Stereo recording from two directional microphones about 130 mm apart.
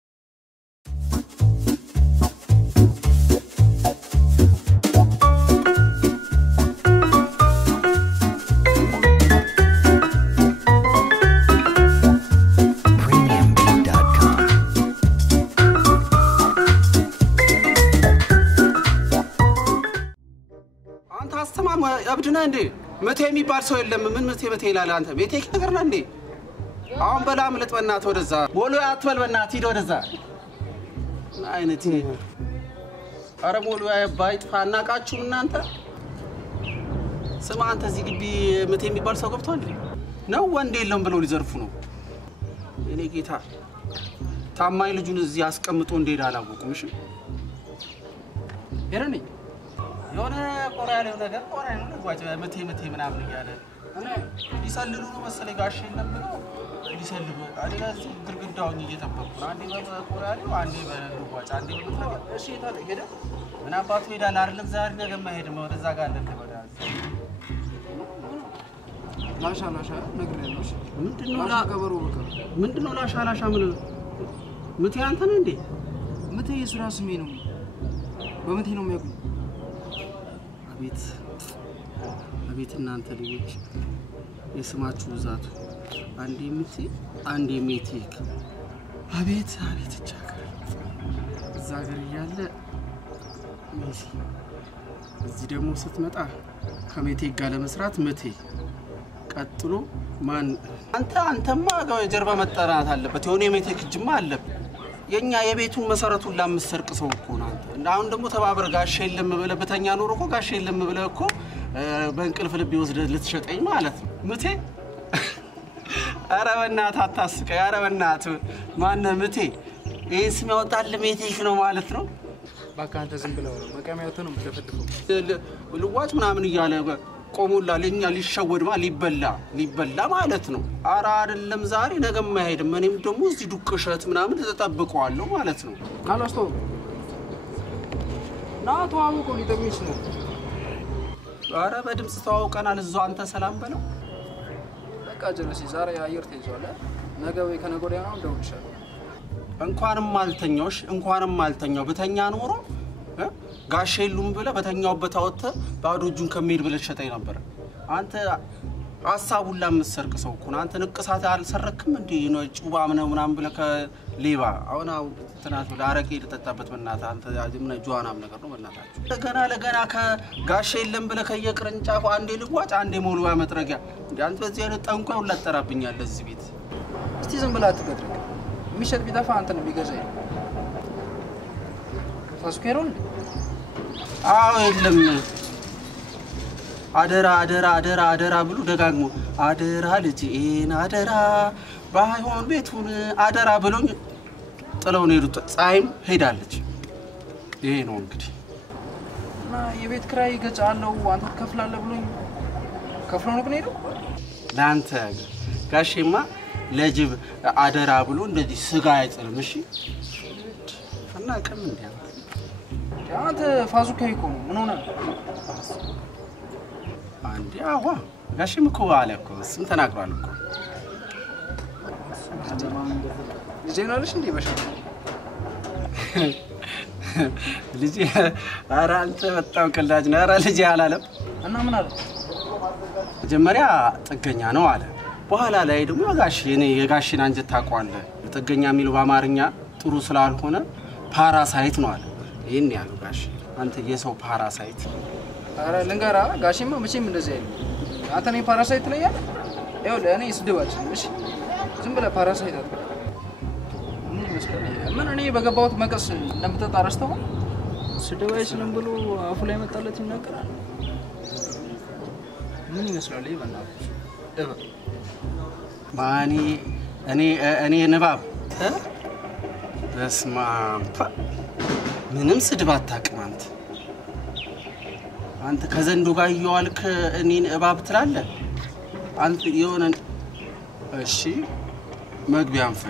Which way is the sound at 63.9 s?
5° left (ahead or behind).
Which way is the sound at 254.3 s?
5° right (ahead or behind).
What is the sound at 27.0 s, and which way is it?
A man's voice, 5° right (ahead or behind).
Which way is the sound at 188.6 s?
Centre (ahead or behind).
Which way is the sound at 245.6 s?
5° right (ahead or behind).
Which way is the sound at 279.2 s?
Centre (ahead or behind).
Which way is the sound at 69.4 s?
5° right (ahead or behind).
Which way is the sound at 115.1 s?
Centre (ahead or behind).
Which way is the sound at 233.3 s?
Centre (ahead or behind).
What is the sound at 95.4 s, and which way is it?
Speech, centre (ahead or behind).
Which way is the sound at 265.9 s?
Centre (ahead or behind).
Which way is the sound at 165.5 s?
Centre (ahead or behind).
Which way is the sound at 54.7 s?
5° left (ahead or behind).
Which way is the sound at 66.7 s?
20° left (ahead or behind).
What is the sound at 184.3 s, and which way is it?
Speech, centre (ahead or behind).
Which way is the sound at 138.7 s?
5° right (ahead or behind).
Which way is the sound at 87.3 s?
5° left (ahead or behind).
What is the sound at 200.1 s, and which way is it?
Speech, 5° right (ahead or behind).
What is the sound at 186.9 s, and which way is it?
Speech, centre (ahead or behind).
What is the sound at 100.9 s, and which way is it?
Speech, 5° right (ahead or behind).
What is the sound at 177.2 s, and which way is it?
Speech, centre (ahead or behind).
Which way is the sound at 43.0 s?
Centre (ahead or behind).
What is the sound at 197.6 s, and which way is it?
Speech, centre (ahead or behind).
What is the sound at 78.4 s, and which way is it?
A man's voice, 5° right (ahead or behind).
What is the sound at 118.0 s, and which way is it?
A man's voice, 5° right (ahead or behind).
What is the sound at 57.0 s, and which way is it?
A man's voice, 5° left (ahead or behind).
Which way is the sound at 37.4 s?
Centre (ahead or behind).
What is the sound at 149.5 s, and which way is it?
Speech, 5° right (ahead or behind).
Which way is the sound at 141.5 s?
Centre (ahead or behind).